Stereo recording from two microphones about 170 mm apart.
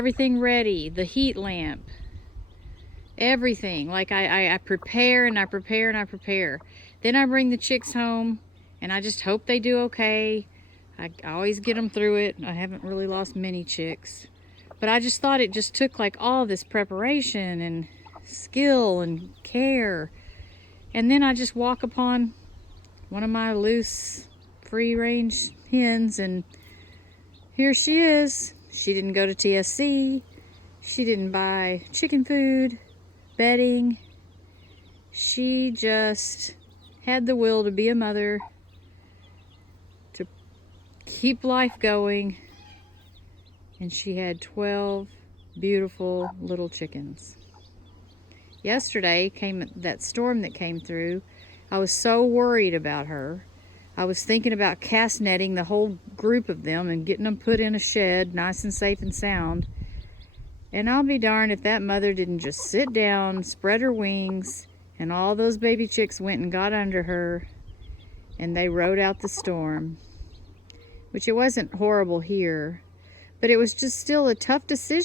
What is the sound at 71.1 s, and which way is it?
Speech, 15° left (ahead or behind).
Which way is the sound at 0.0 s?
10° left (ahead or behind).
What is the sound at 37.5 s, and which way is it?
Speech, 15° left (ahead or behind).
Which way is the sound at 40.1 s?
15° left (ahead or behind).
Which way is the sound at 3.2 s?
10° left (ahead or behind).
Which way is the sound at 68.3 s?
15° left (ahead or behind).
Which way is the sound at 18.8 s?
10° left (ahead or behind).